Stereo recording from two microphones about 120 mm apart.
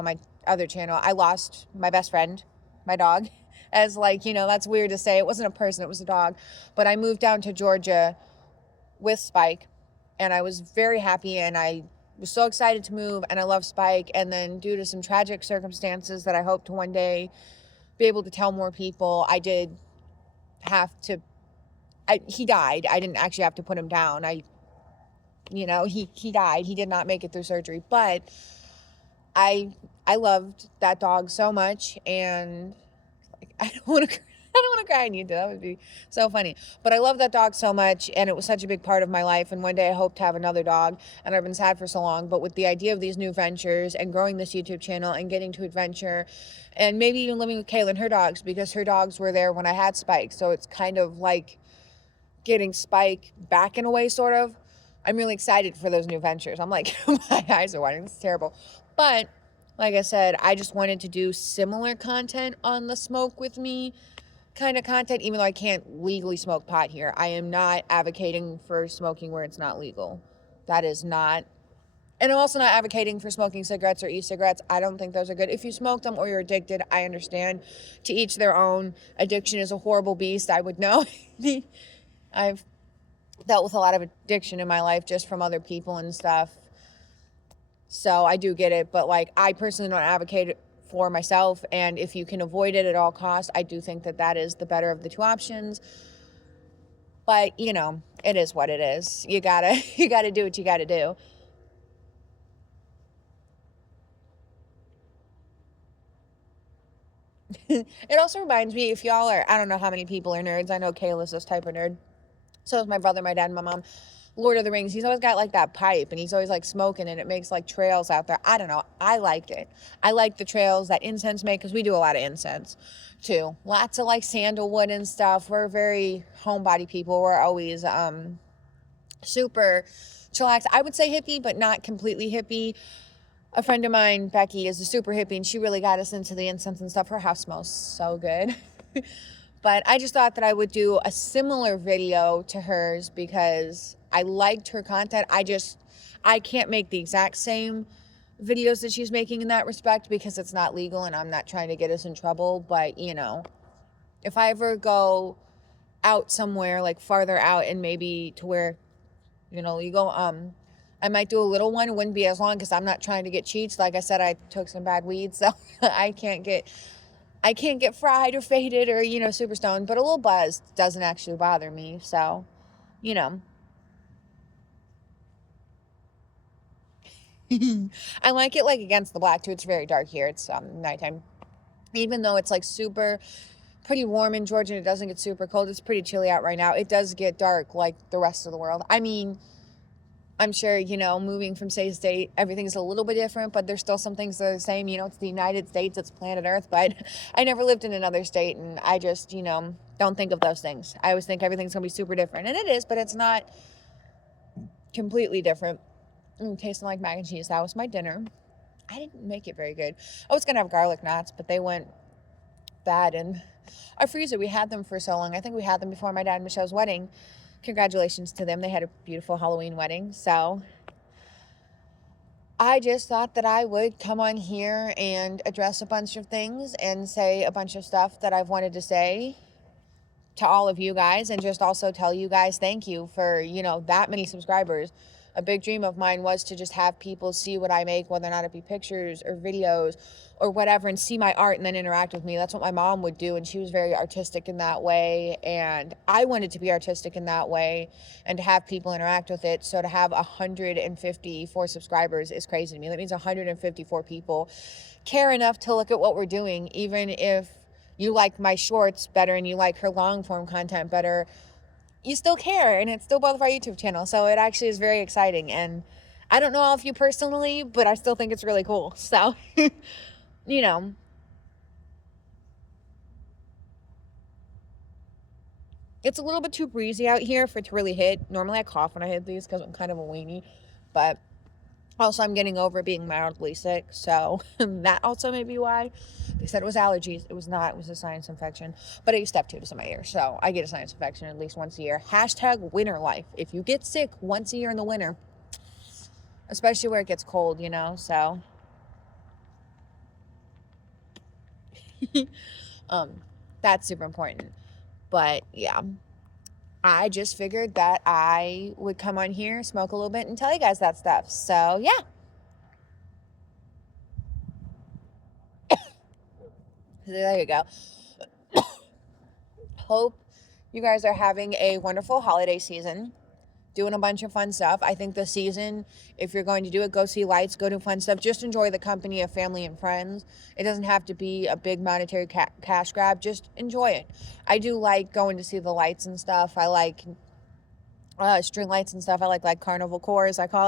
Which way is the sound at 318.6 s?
40° right (ahead or behind).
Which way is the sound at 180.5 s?
70° left (ahead or behind).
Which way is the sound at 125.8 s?
45° right (ahead or behind).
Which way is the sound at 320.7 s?
70° left (ahead or behind).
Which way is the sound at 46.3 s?
50° right (ahead or behind).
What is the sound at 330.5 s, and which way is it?
A woman's voice, 50° right (ahead or behind).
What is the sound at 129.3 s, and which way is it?
A woman's voice, 55° right (ahead or behind).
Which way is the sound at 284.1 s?
45° right (ahead or behind).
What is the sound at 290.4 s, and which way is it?
Speech, 75° left (ahead or behind).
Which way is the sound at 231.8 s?
50° right (ahead or behind).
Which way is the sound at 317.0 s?
45° right (ahead or behind).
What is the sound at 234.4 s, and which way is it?
Speech, 75° left (ahead or behind).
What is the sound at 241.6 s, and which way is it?
Speech, 70° left (ahead or behind).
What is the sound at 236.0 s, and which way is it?
Speech, 50° right (ahead or behind).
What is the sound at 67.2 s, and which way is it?
Speech, 45° right (ahead or behind).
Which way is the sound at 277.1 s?
70° left (ahead or behind).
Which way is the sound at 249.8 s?
45° right (ahead or behind).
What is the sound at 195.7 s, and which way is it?
Speech, 50° right (ahead or behind).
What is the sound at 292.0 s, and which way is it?
Speech, 50° right (ahead or behind).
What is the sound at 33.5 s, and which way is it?
Speech, 50° right (ahead or behind).